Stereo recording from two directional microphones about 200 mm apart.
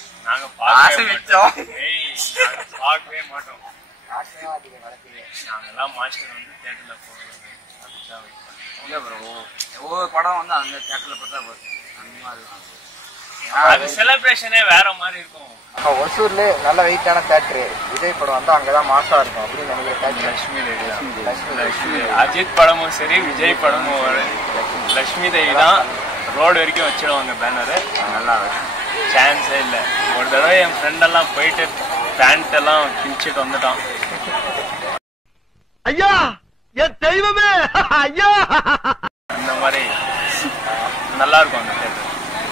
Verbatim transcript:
நாங்க பார்க்கவே மாட்டோம். ஏய் நாங்க பார்க்கவே மாட்டோம். பார்க்கவே மாட்டீங்க நடக்குது. நாங்கெல்லாம் மாஸ்டர் வந்து தியேட்டர்ல போறது அதுதான் வெயிட் பண்ணுவோம். இல்ல ப்ரோ ஒவ்வொரு படம் வந்து அந்த தியேட்டர்ல பார்த்தா வரும் அந்த மாதிரி தான். அது செலிப்ரேஷனே வேற மாதிரி இருக்கும். ஒசூர்ல நல்ல வெயிட்டான தியேட்டர் விஜய் படம் வந்து அங்கதான் மாசா இருக்கும் அப்படின்னு நினைக்கிறேன். லட்சுமி தேவி லட்சுமி லட்சுமி அஜித் படமும் சரி விஜய் படமும் லட்சுமி தேவி தான் ரோடு வரைக்கும் வச்சிடுவாங்க பேனரு. நல்லா சான்ஸே இல்லை. ஒரு தடவை என் ஃப்ரெண்டெல்லாம் போயிட்டு பேண்ட் எல்லாம் கிழிச்சிட்டு வந்துட்டான். ஐயா என் தெய்வமே ஐயா அந்த மாதிரி நல்லா இருக்கும் அந்த தியேட்டர்.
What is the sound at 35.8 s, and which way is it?
A man's voice, centre (ahead or behind).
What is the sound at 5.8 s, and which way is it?
A man's voice, 5° right (ahead or behind).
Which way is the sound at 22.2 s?
Centre (ahead or behind).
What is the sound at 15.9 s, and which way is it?
A man's voice, 15° right (ahead or behind).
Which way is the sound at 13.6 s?
5° right (ahead or behind).